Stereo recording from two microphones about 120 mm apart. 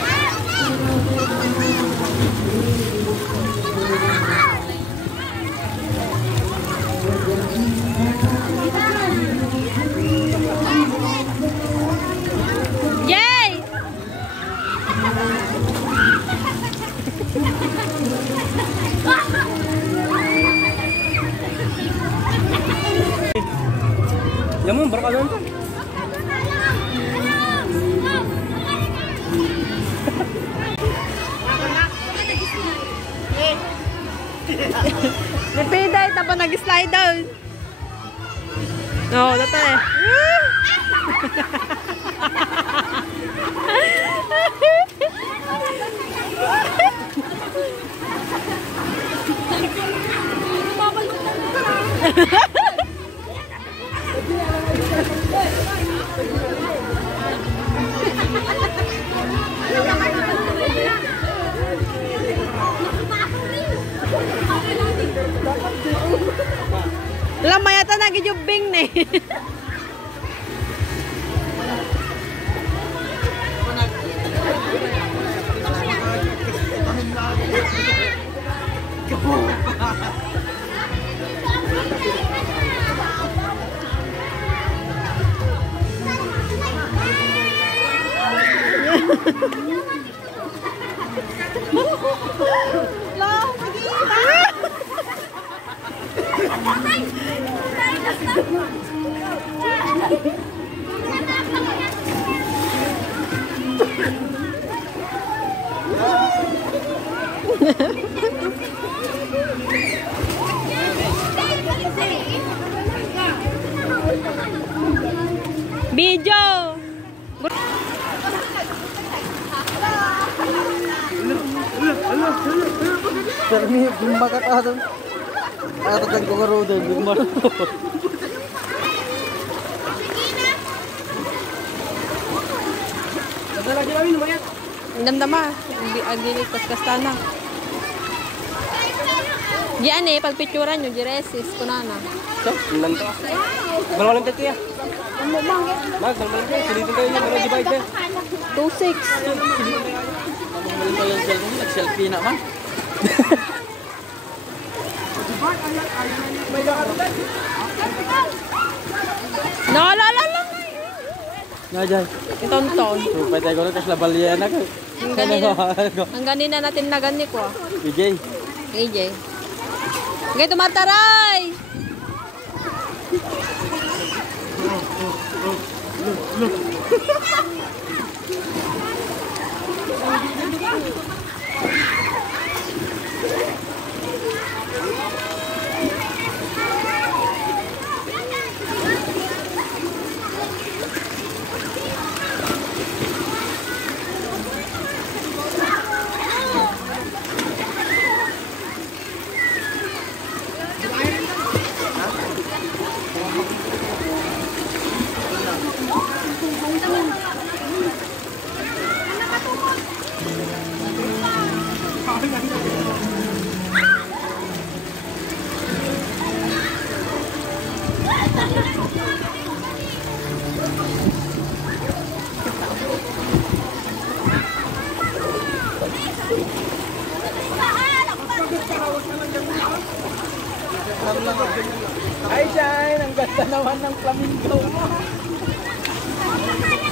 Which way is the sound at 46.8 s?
5° right (ahead or behind).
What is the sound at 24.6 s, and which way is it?
Speech, 15° right (ahead or behind).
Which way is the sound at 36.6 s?
Centre (ahead or behind).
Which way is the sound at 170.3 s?
20° right (ahead or behind).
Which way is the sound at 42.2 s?
Centre (ahead or behind).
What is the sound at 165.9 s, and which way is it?
Speech, 15° right (ahead or behind).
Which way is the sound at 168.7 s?
20° right (ahead or behind).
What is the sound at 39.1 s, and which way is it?
Speech, centre (ahead or behind).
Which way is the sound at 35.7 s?
Centre (ahead or behind).